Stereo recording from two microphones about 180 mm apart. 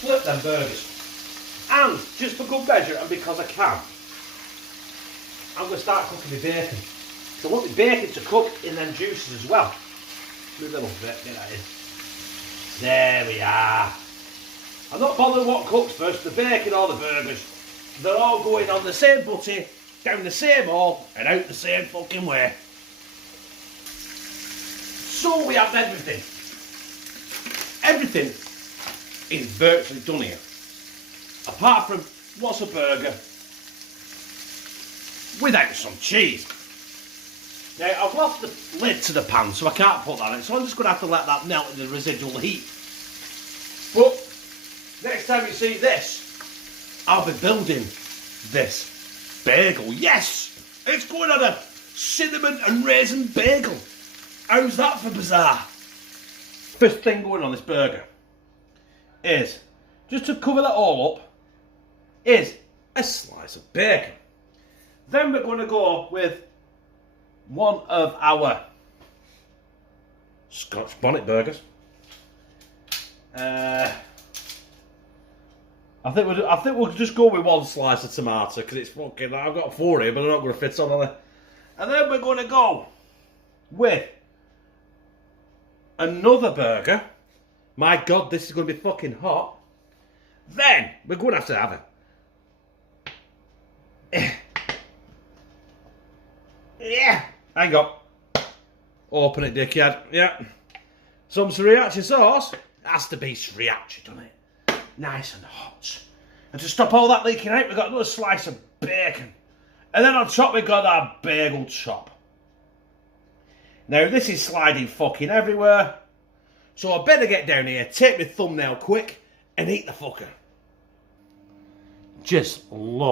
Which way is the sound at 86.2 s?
50° left (ahead or behind).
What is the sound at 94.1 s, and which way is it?
Cough, 55° left (ahead or behind).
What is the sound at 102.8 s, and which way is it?
Speech, 60° left (ahead or behind).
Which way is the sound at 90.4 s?
55° left (ahead or behind).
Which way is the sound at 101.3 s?
55° left (ahead or behind).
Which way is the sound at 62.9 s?
55° left (ahead or behind).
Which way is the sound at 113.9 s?
45° left (ahead or behind).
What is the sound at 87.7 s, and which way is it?
Speech, 50° left (ahead or behind).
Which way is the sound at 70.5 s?
50° left (ahead or behind).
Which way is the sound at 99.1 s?
65° left (ahead or behind).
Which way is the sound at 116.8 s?
55° left (ahead or behind).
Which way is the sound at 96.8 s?
45° left (ahead or behind).